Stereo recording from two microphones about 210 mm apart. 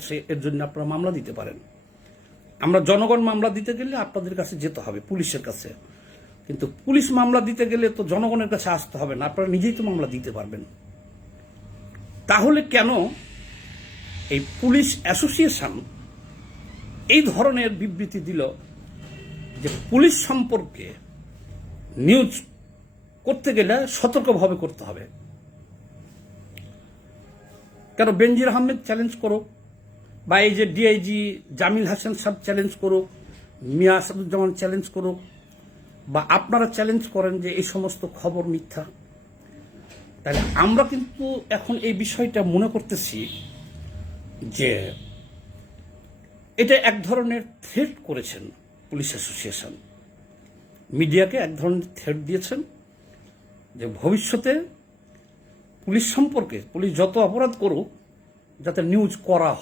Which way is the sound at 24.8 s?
10° right (ahead or behind).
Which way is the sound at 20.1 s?
15° right (ahead or behind).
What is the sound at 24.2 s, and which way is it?
Speech, 30° right (ahead or behind).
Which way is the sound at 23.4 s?
15° right (ahead or behind).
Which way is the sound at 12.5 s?
10° right (ahead or behind).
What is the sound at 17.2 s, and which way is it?
A man's voice, 10° right (ahead or behind).